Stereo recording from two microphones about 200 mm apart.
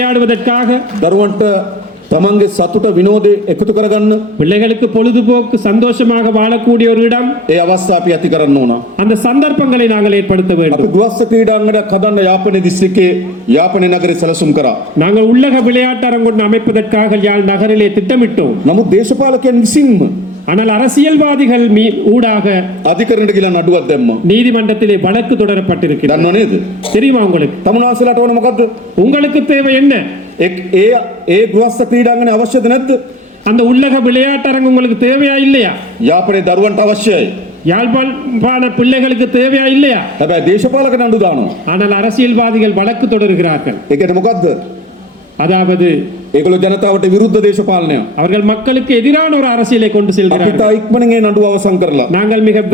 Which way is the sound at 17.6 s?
40° right (ahead or behind).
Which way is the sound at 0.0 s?
40° right (ahead or behind).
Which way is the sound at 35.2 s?
40° right (ahead or behind).